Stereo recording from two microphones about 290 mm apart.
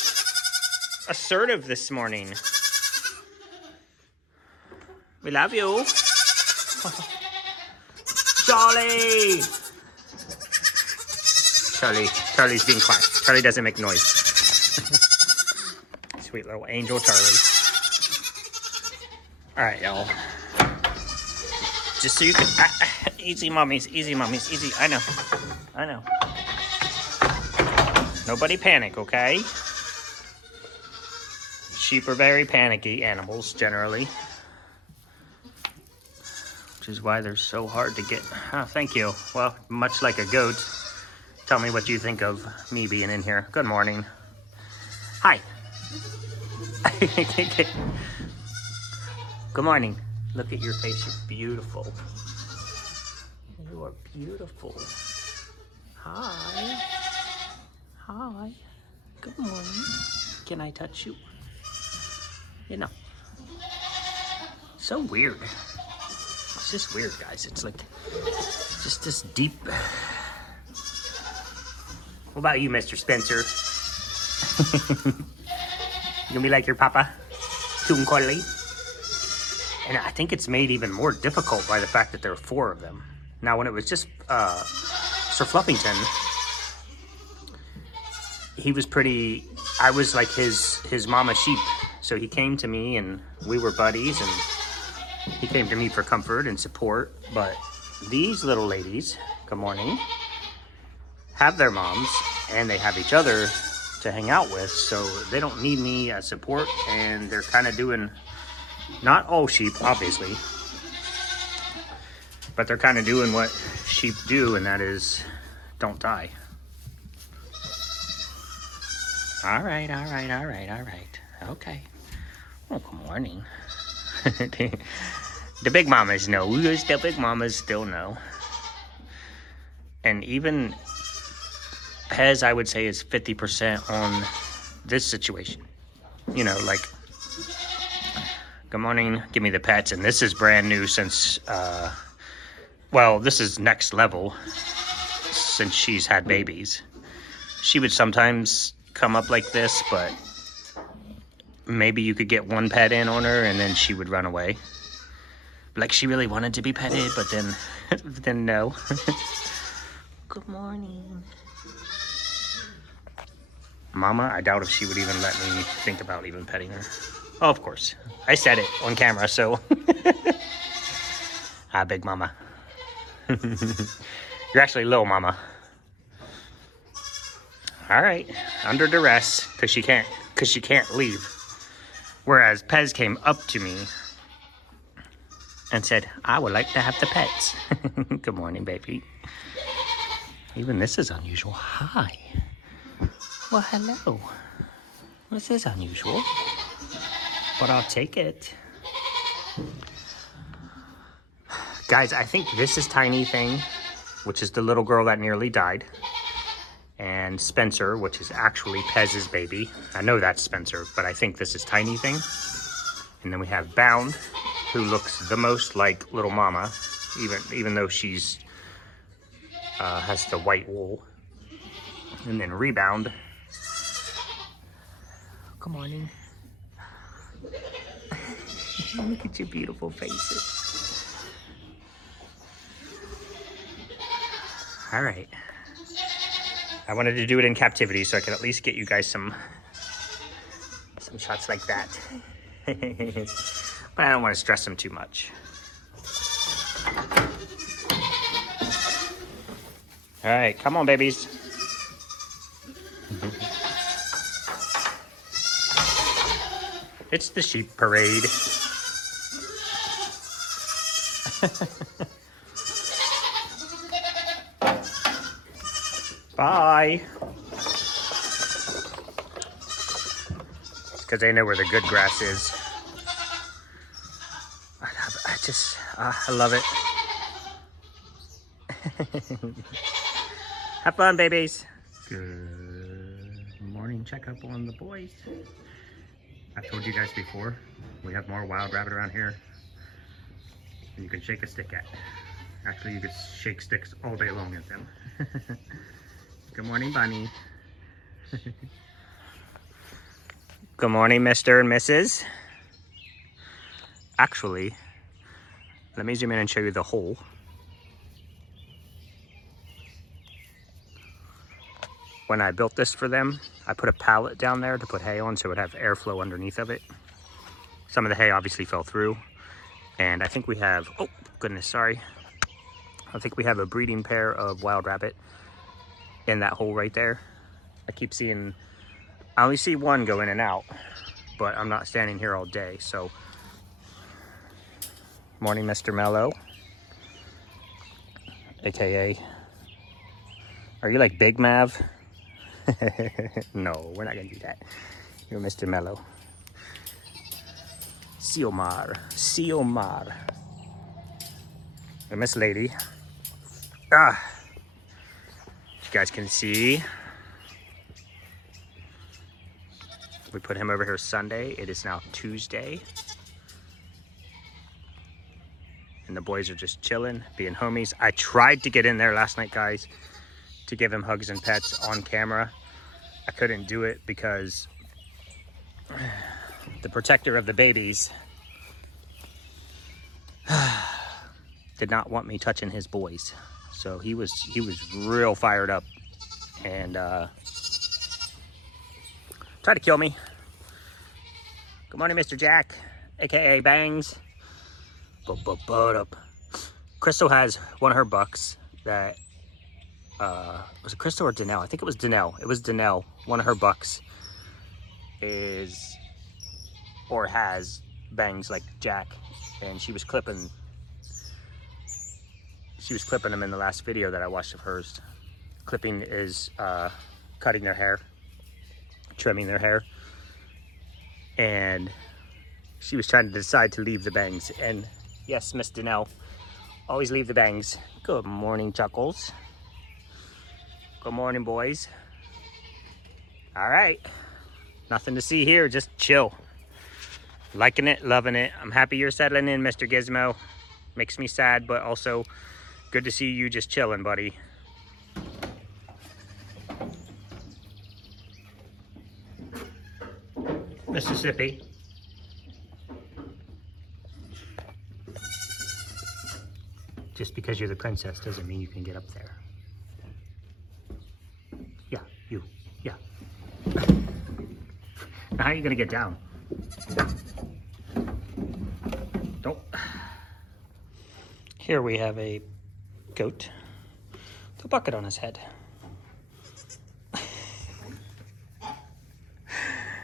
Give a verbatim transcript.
assertive this morning. We love you. Charlie! Charlie, Charlie's being quiet. Charlie doesn't make noise. Sweet little angel Charlie. Alright, y'all. Just so you can... Ah, easy, mommies. Easy, mommies. Easy. I know. I know. Nobody panic, okay? Sheep are very panicky animals, generally. Which is why they're so hard to get. Oh, thank you. Well, much like a goat. Tell me what you think of me being in here. Good morning. Hi. Good morning. Look at your face. You're beautiful. You are beautiful. Hi. Hi. Good morning. Can I touch you? You know. So weird. It's just weird, guys. It's like just this deep. What about you, Mister Spencer? You gonna be like your papa? Too cuddly? And I think it's made even more difficult by the fact that there are four of them. Now, when it was just uh, Sir Fluffington, he was pretty... I was like his, his mama sheep. So he came to me and we were buddies and he came to me for comfort and support. But these little ladies, good morning, have their moms and they have each other to hang out with, so they don't need me as support, and they're kind of doing, not all sheep obviously, but they're kind of doing what sheep do, and that is don't die. All right, all right, all right, all right. Okay. Oh, good morning. The big mamas know. The big mamas still know. And even Pez, I would say, is fifty percent on this situation. You know, like, good morning, give me the pets. And this is brand new since, uh, well, this is next level since she's had babies. She would sometimes come up like this, but maybe you could get one pet in on her and then she would run away. Like she really wanted to be petted, but then, then no. Good morning. Mama, I doubt if she would even let me think about even petting her. Oh, of course. I said it on camera, so. Hi, big mama. You're actually little mama. All right, under duress, because she can't, because she can't leave. Whereas Pez came up to me and said, I would like to have the pets. Good morning, baby. Even this is unusual. Hi. Well, hello. This is unusual, but I'll take it. Guys, I think this is Tiny Thing, which is the little girl that nearly died. And Spencer, which is actually Pez's baby. I know that's Spencer, but I think this is Tiny Thing. And then we have Bound, who looks the most like Little Mama, even even though she's uh, has the white wool. And then Rebound. Good morning. Look at your beautiful faces. All right. I wanted to do it in captivity so I could at least get you guys some some shots like that. But I don't want to stress them too much. All right, come on, babies. It's the sheep parade. Bye. It's because they know where the good grass is. I love it. I just, uh, I love it. Have fun, babies. Good morning checkup on the boys. I've told you guys before, we have more wild rabbit around here than you can shake a stick at. Actually, you could shake sticks all day long at them. Good morning, Bunny. Good morning, Mister and Missus Actually, let me zoom in and show you the hole. When I built this for them, I put a pallet down there to put hay on so it would have airflow underneath of it. Some of the hay obviously fell through. And I think we have, oh goodness, sorry. I think we have a breeding pair of wild rabbit in that hole right there. I keep seeing, I only see one go in and out, but I'm not standing here all day, so. Morning, Mister Mellow. A K A, are you like Big Mav? No, we're not gonna do that. You're Mister Mellow. Siomar, Siomar. And Miss Lady. Ah, you guys can see. We put him over here Sunday. It is now Tuesday. And the boys are just chilling, being homies. I tried to get in there last night, guys, to give him hugs and pets on camera. I couldn't do it because the protector of the babies did not want me touching his boys. So he was he was real fired up and uh, tried to kill me. Good morning, Mister Jack, A K A Bangs. Up. Crystal has one of her bucks that uh was it Crystal or Danelle? I think it was Danelle. It was Danelle. One of her bucks is or has bangs like Jack, and she was clipping she was clipping them in the last video that I watched of hers. Clipping is uh cutting their hair, trimming their hair, and she was trying to decide to leave the bangs. And yes, Miss Danelle, always leave the bangs. Good morning, Chuckles. Good morning, boys. All right, nothing to see here, just chill. Liking it, loving it. I'm happy you're settling in, Mister Gizmo. Makes me sad, but also good to see you just chilling, buddy. Mississippi. Just because you're the princess doesn't mean you can get up there. Yeah, you. Yeah. Now how are you gonna get down? Don't. Here we have a goat with a bucket on his head.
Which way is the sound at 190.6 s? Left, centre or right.
Centre.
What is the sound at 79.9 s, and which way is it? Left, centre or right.
Speech, centre.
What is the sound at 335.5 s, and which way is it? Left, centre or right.
Speech, centre.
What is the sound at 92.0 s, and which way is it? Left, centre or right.
Speech, centre.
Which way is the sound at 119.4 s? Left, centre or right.
Centre.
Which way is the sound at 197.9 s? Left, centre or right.
Left.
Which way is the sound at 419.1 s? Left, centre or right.
Centre.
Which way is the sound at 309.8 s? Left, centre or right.
Centre.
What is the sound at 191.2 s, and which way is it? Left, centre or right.
Speech, left.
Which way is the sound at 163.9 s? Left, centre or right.
Centre.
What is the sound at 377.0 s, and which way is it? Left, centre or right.
Speech, centre.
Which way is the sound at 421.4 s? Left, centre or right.
Centre.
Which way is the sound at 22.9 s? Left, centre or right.
Centre.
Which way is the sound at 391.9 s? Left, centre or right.
Centre.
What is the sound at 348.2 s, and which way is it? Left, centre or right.
Speech, centre.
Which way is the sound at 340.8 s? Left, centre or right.
Centre.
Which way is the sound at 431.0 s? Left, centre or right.
Centre.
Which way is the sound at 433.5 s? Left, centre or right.
Centre.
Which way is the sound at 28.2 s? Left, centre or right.
Centre.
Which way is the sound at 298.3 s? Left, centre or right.
Centre.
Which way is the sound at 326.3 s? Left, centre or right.
Centre.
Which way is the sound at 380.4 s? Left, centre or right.
Centre.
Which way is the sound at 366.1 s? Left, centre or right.
Centre.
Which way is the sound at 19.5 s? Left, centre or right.
Centre.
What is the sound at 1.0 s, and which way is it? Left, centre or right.
Speech, centre.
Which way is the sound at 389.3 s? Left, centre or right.
Centre.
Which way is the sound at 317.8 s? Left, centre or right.
Centre.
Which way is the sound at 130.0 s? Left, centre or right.
Centre.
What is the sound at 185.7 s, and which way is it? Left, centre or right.
Speech, centre.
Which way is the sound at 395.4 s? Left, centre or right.
Centre.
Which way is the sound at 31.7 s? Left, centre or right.
Centre.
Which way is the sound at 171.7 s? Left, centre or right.
Centre.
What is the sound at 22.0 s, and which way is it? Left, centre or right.
Speech, centre.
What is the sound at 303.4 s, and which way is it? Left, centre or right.
Bird, centre.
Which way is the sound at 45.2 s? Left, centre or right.
Centre.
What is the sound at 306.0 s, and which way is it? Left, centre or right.
Speech, centre.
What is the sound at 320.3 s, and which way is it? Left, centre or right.
Speech, centre.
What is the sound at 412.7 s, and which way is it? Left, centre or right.
Speech, centre.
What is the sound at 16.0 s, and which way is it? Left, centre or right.
Speech, centre.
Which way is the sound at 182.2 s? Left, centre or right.
Centre.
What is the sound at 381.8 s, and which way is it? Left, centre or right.
Speech, centre.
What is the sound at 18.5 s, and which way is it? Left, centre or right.
Goat, right.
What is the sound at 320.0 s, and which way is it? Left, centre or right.
Speech, centre.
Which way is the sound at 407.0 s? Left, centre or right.
Centre.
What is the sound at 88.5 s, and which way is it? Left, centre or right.
Speech, centre.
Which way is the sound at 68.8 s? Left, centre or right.
Centre.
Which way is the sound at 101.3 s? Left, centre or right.
Centre.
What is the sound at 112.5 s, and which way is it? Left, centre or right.
Speech, centre.